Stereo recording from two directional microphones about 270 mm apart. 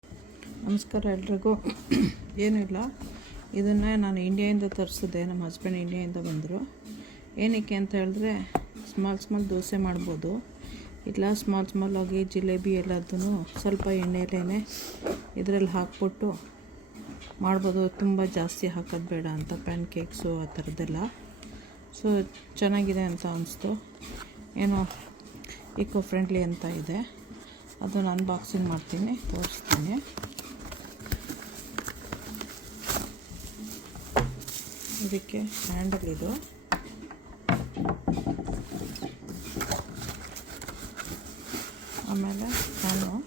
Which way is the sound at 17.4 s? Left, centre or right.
Right.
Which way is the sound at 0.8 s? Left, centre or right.
Right.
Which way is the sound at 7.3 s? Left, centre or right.
Right.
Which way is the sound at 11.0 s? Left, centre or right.
Right.